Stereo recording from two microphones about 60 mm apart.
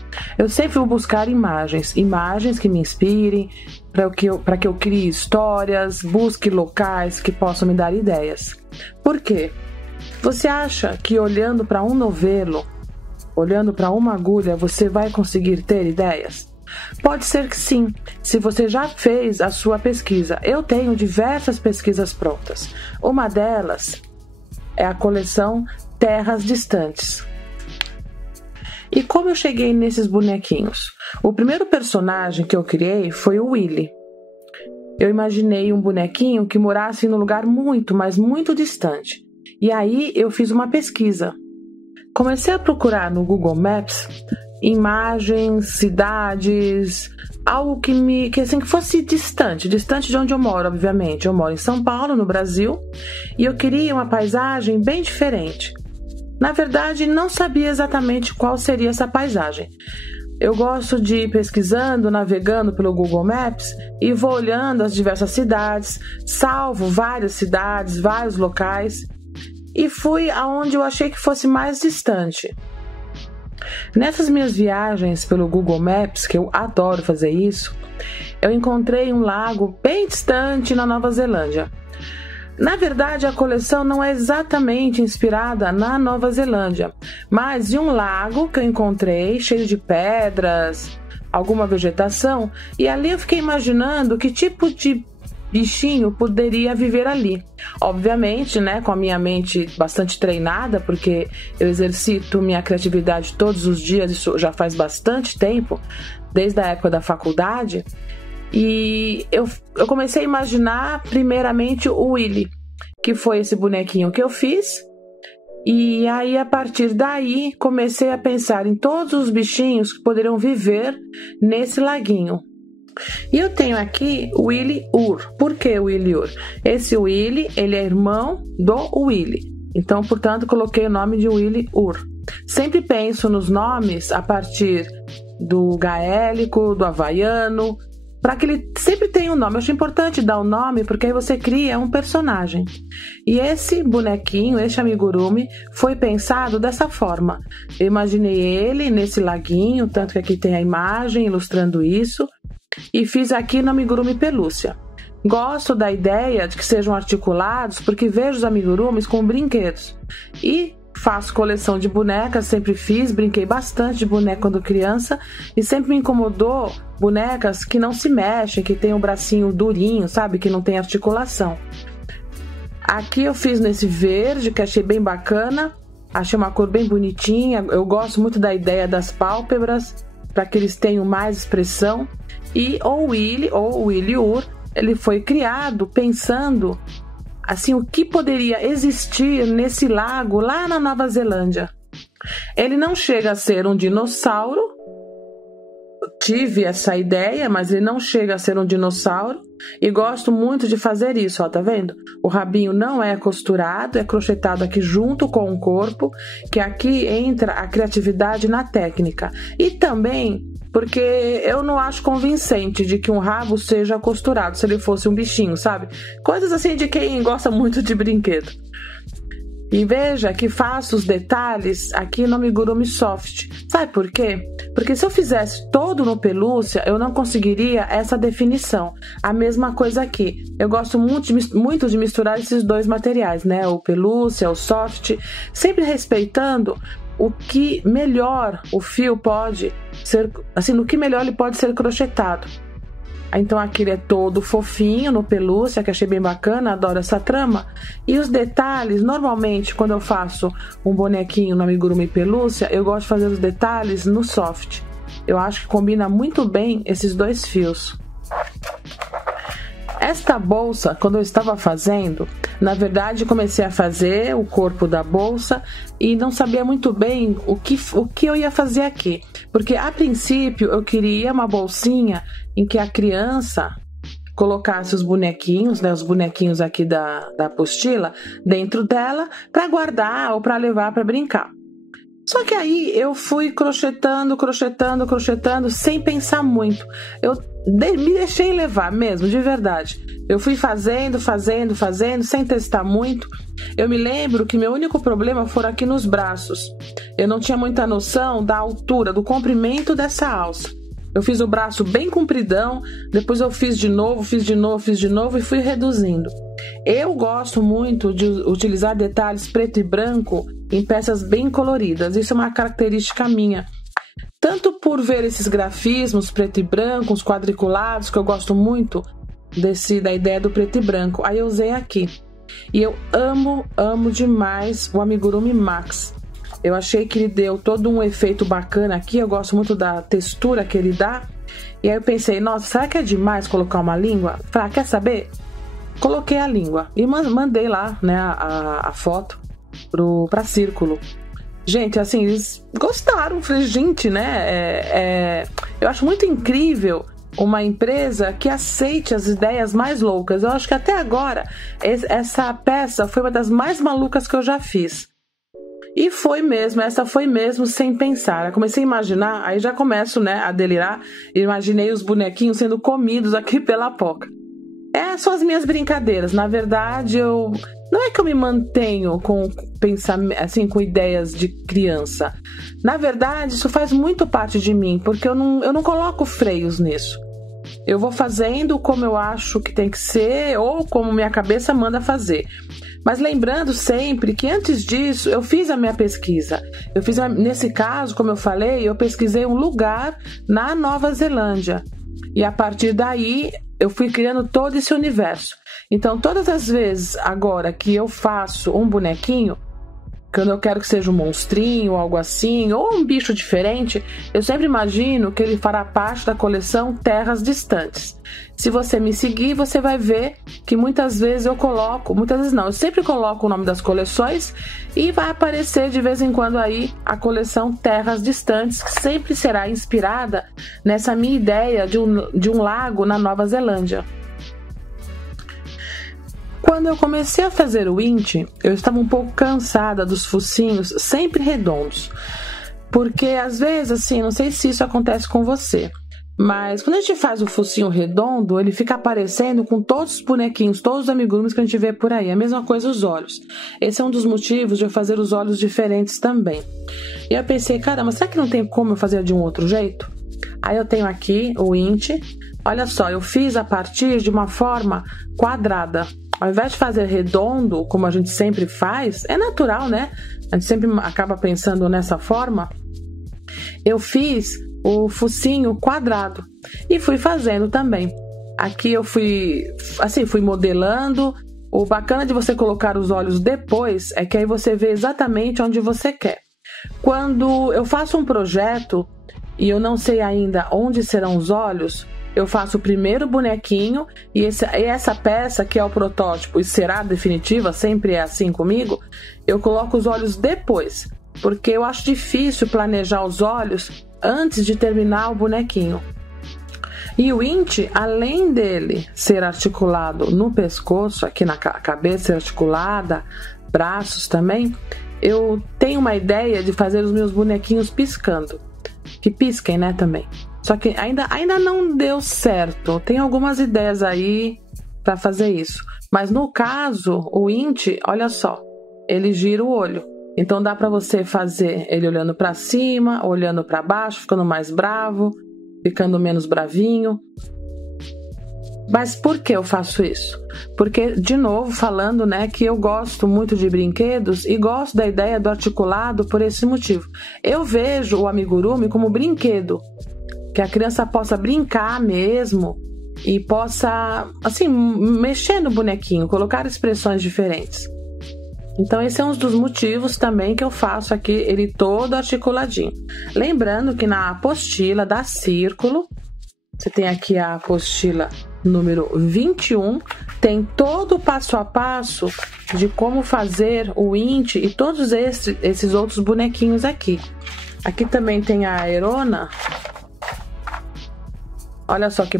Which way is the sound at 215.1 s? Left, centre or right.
Right.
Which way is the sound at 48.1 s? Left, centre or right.
Right.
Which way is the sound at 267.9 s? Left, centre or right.
Right.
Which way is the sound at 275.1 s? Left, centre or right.
Right.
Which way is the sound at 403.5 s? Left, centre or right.
Right.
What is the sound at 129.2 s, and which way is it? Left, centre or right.
Speech, right.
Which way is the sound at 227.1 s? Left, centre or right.
Right.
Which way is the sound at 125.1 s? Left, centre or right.
Right.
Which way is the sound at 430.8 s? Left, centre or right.
Right.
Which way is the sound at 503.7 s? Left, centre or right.
Right.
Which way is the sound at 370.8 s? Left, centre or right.
Right.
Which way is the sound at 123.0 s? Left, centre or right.
Right.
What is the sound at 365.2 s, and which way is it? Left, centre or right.
Speech, right.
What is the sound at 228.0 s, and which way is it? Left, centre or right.
Speech, right.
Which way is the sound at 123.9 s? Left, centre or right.
Right.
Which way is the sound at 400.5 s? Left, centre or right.
Right.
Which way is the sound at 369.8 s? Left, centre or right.
Right.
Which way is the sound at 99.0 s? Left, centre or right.
Right.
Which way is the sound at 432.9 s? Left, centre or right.
Right.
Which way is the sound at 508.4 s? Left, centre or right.
Right.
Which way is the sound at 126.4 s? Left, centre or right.
Right.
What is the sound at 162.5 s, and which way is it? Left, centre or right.
Speech, right.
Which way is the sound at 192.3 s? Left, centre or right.
Right.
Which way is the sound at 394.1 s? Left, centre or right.
Right.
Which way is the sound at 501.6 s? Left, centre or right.
Right.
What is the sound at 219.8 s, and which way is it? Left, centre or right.
Speech, right.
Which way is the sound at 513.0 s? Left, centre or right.
Right.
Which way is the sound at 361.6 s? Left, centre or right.
Right.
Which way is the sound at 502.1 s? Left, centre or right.
Right.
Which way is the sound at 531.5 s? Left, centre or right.
Right.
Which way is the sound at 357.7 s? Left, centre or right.
Right.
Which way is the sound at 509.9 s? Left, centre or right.
Right.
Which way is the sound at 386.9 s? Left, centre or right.
Right.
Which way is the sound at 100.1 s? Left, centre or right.
Right.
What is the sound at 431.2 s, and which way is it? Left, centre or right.
Speech, right.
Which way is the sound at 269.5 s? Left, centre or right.
Right.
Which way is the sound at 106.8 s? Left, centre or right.
Right.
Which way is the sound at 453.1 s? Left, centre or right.
Right.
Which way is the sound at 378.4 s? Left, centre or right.
Right.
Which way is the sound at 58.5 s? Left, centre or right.
Right.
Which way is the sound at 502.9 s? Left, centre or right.
Right.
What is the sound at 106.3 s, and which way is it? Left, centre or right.
Speech, right.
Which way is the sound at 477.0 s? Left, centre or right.
Right.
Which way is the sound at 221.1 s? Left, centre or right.
Right.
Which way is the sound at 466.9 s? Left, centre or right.
Right.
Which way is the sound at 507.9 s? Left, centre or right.
Right.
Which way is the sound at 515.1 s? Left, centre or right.
Right.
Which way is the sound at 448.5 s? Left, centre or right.
Right.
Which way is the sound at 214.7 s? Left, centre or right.
Right.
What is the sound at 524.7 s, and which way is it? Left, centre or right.
Speech, right.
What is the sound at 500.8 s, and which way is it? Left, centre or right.
Speech, right.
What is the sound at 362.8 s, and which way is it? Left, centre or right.
Speech, right.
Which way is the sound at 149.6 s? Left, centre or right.
Right.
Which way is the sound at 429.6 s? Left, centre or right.
Right.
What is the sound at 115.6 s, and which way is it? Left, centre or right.
Speech, right.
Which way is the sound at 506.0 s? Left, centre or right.
Right.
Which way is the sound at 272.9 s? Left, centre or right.
Right.